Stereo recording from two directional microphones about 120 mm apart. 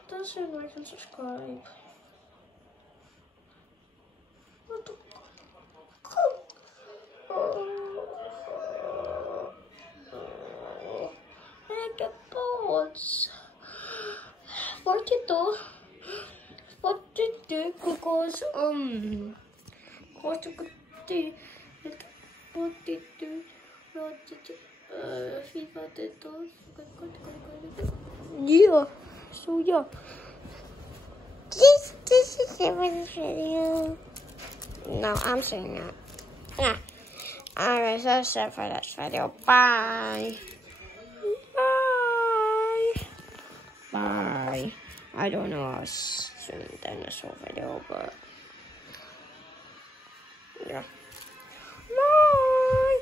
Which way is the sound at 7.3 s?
10° left (ahead or behind).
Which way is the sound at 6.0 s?
15° left (ahead or behind).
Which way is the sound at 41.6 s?
20° left (ahead or behind).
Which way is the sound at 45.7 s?
25° left (ahead or behind).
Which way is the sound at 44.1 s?
20° left (ahead or behind).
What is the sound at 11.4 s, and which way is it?
Child singing, 15° left (ahead or behind).